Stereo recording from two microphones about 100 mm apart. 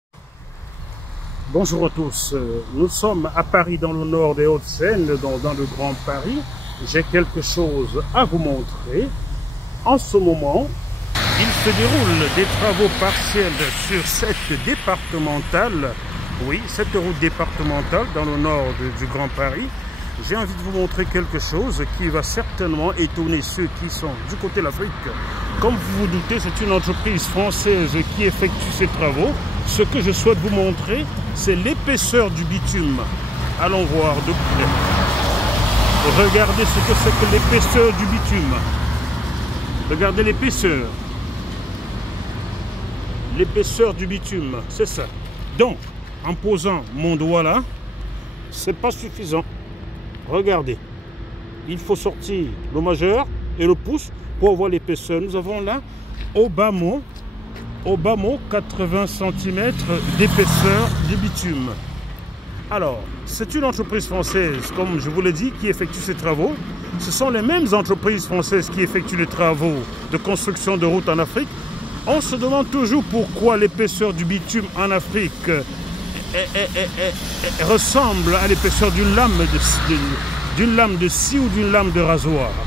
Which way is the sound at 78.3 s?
90° right.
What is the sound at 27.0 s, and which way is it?
Speech, 80° right.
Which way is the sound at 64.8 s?
65° right (ahead or behind).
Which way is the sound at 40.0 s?
75° right (ahead or behind).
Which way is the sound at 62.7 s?
50° right (ahead or behind).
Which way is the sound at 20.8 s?
35° right (ahead or behind).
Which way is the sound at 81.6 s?
90° right.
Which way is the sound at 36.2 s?
65° right (ahead or behind).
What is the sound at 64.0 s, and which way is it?
Speech, 45° right (ahead or behind).